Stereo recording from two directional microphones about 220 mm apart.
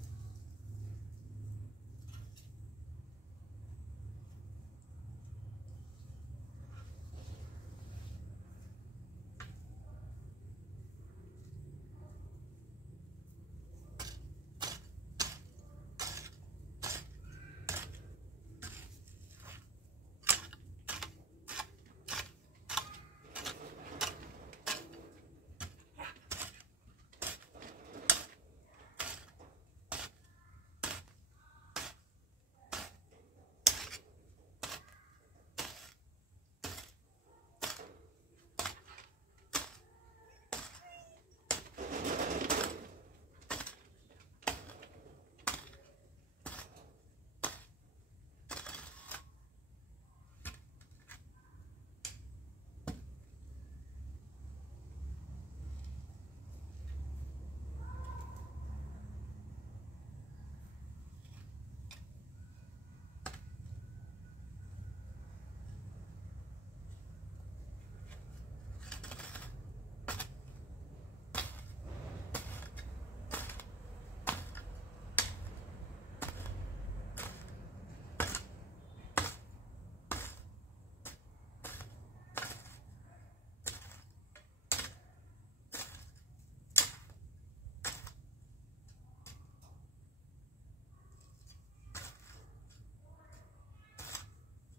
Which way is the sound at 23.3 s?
5° right (ahead or behind).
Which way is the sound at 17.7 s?
15° right (ahead or behind).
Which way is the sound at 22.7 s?
5° right (ahead or behind).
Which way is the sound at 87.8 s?
10° left (ahead or behind).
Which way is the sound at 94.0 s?
10° left (ahead or behind).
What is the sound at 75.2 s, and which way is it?
Tick-tock, 10° left (ahead or behind).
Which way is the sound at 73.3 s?
10° left (ahead or behind).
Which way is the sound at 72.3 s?
10° left (ahead or behind).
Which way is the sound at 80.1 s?
10° left (ahead or behind).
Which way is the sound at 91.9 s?
10° left (ahead or behind).